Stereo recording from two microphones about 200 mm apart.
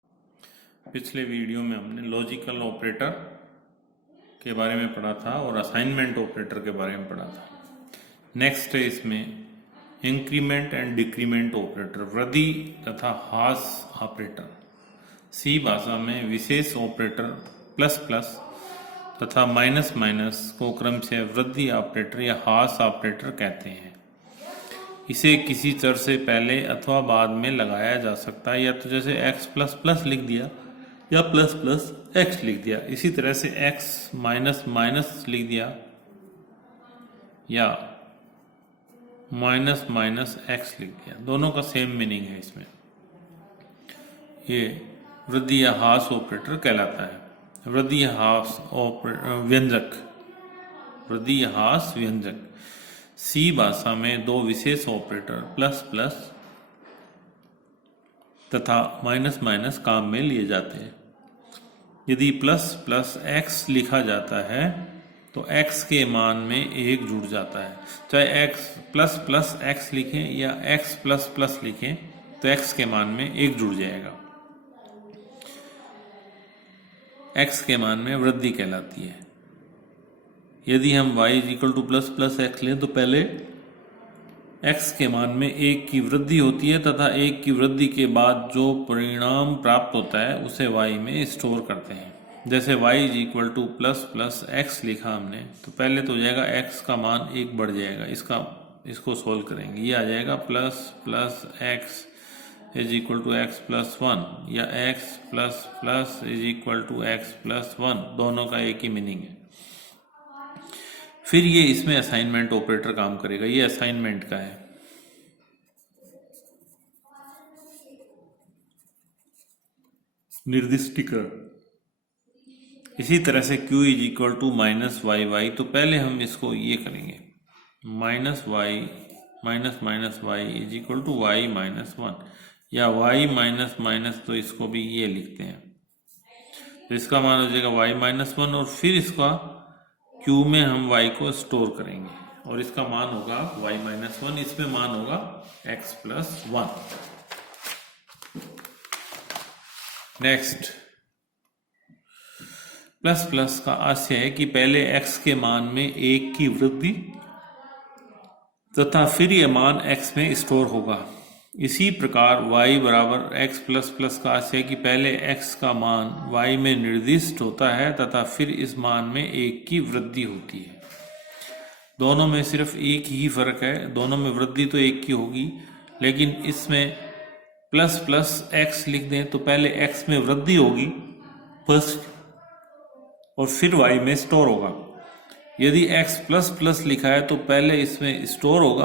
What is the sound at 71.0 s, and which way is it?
A man's voice, 60° right (ahead or behind).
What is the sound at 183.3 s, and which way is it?
A man's voice, 60° right (ahead or behind).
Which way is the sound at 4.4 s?
60° right (ahead or behind).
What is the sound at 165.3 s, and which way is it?
A man's voice, 60° right (ahead or behind).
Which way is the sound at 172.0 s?
65° right (ahead or behind).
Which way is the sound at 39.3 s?
55° right (ahead or behind).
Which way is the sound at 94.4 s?
60° right (ahead or behind).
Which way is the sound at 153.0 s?
65° right (ahead or behind).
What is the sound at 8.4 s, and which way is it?
A man's voice, 60° right (ahead or behind).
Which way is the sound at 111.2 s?
65° right (ahead or behind).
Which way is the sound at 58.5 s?
60° right (ahead or behind).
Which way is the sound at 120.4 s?
65° right (ahead or behind).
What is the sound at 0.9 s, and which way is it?
A man's voice, 60° right (ahead or behind).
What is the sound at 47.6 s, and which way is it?
A man's voice, 60° right (ahead or behind).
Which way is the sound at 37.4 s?
60° right (ahead or behind).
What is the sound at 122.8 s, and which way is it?
Speech, 65° right (ahead or behind).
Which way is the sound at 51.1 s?
60° right (ahead or behind).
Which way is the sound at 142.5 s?
60° right (ahead or behind).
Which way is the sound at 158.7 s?
60° right (ahead or behind).